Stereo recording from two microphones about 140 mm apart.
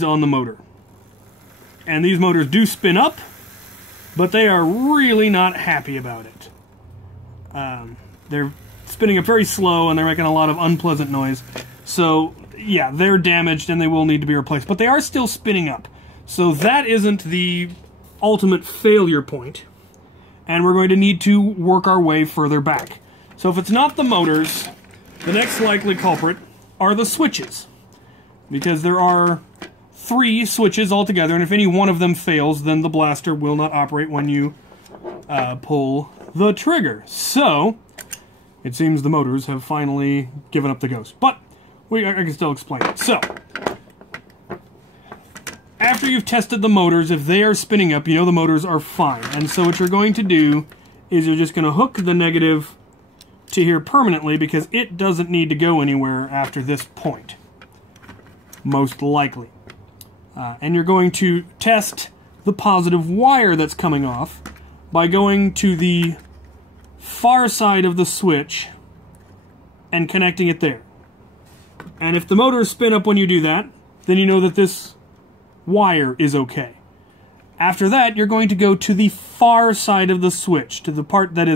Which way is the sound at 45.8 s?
55° left (ahead or behind).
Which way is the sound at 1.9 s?
55° left (ahead or behind).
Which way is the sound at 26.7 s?
50° left (ahead or behind).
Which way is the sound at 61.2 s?
50° left (ahead or behind).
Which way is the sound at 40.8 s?
50° left (ahead or behind).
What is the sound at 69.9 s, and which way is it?
Speech, 45° left (ahead or behind).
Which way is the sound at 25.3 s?
70° left (ahead or behind).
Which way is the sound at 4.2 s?
60° left (ahead or behind).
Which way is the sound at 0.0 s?
55° left (ahead or behind).